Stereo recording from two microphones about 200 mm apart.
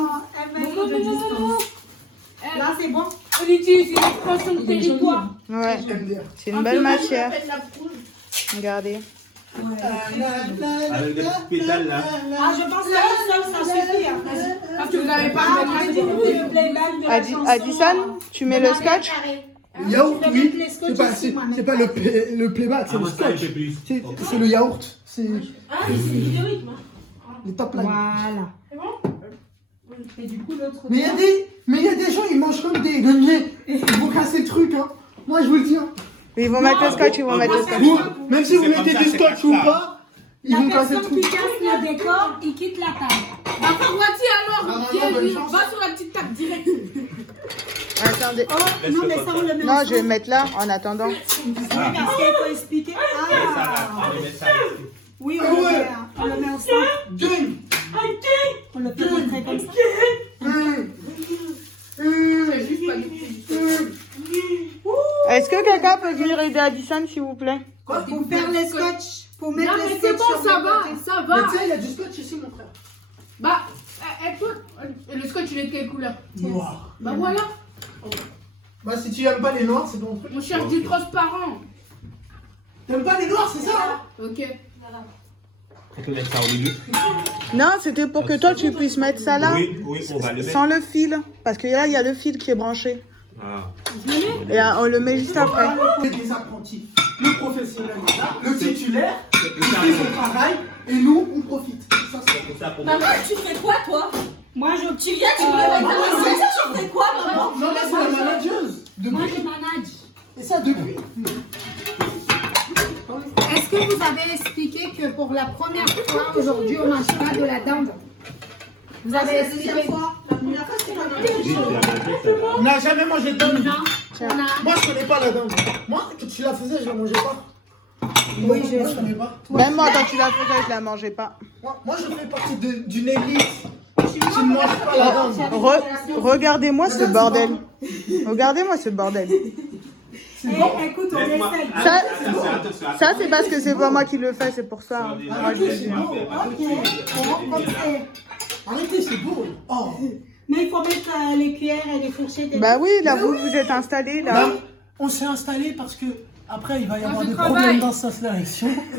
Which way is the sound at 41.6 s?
25° right (ahead or behind).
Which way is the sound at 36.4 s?
15° right (ahead or behind).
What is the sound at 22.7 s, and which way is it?
A man's voice, 30° right (ahead or behind).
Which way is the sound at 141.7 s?
20° right (ahead or behind).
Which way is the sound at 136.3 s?
10° right (ahead or behind).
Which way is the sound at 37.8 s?
50° right (ahead or behind).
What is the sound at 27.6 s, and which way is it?
Speech, 50° right (ahead or behind).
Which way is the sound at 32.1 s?
30° right (ahead or behind).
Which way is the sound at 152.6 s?
20° right (ahead or behind).